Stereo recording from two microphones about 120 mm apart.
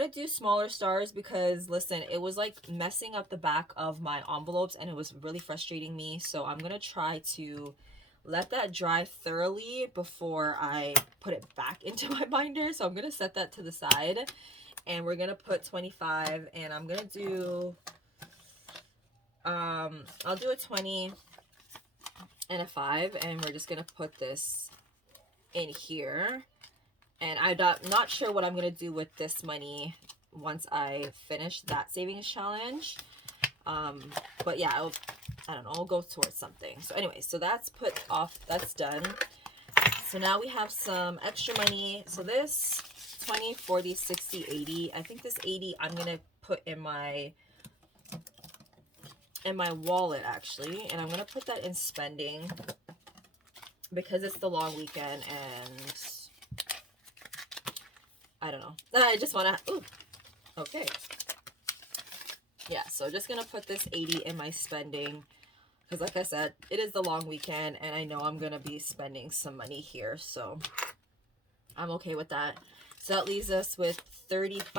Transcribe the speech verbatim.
I do smaller stars because listen, it was like messing up the back of my envelopes and it was really frustrating me. So I'm gonna try to let that dry thoroughly before I put it back into my binder. So I'm gonna set that to the side and we're gonna put twenty-five, and I'm gonna do um I'll do a twenty and a five, and we're just gonna put this in here. And I'm not, not sure what I'm going to do with this money once I finish that savings challenge. Um, but yeah, I'll, I don't know, I'll go towards something. So anyway, so that's put off, that's done. So now we have some extra money. So this twenty, forty, sixty, eighty, I think this eighty I'm going to put in my, in my wallet actually. And I'm going to put that in spending because it's the long weekend and I don't know. I just want to, ooh, okay. Yeah, so just going to put this eighty in my spending because like I said, it is the long weekend and I know I'm going to be spending some money here. So I'm okay with that. So that leaves us with thirty-five.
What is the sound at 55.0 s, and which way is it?
Speech, 50° right (ahead or behind).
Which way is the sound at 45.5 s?
60° right (ahead or behind).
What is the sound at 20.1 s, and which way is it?
Speech, 60° right (ahead or behind).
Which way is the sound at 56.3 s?
5° right (ahead or behind).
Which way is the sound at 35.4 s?
50° right (ahead or behind).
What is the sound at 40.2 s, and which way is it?
Speech, 50° right (ahead or behind).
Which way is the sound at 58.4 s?
50° right (ahead or behind).